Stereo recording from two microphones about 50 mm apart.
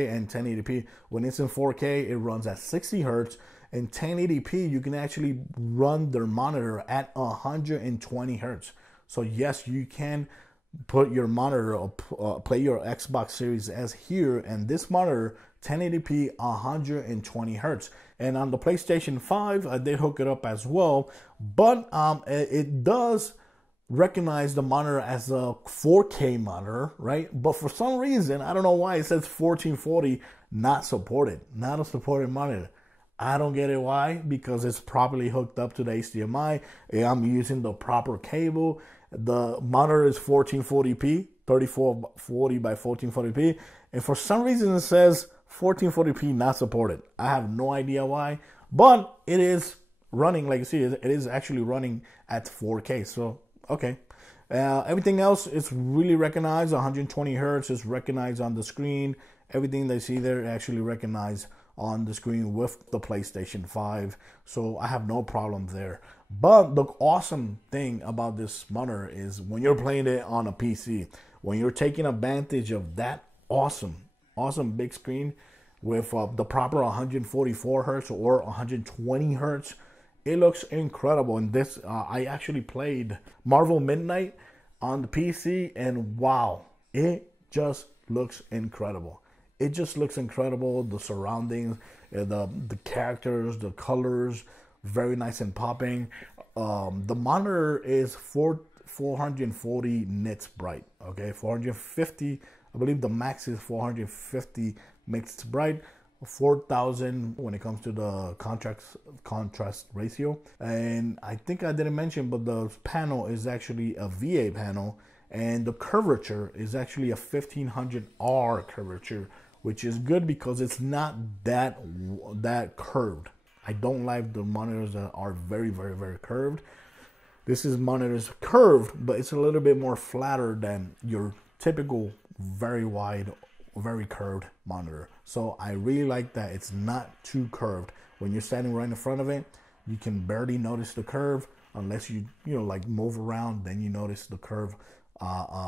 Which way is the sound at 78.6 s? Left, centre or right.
Centre.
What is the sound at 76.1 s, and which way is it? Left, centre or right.
Speech, centre.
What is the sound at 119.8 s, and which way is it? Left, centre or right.
Speech, centre.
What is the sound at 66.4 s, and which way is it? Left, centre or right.
Speech, centre.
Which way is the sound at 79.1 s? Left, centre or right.
Centre.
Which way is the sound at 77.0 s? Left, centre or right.
Centre.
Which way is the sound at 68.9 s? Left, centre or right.
Centre.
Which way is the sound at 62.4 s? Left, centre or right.
Centre.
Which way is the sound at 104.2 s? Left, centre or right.
Centre.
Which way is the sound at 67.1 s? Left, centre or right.
Centre.